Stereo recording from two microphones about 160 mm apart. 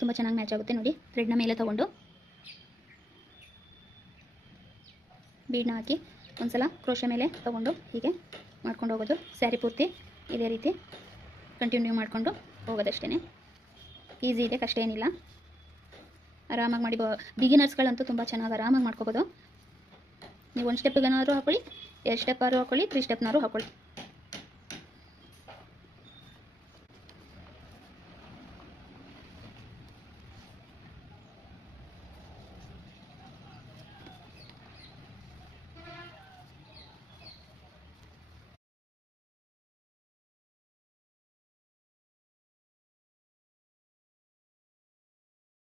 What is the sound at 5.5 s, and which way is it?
Speech, 20° right (ahead or behind).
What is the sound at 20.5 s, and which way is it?
Speech, 15° right (ahead or behind).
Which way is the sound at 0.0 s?
20° right (ahead or behind).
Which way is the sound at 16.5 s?
15° right (ahead or behind).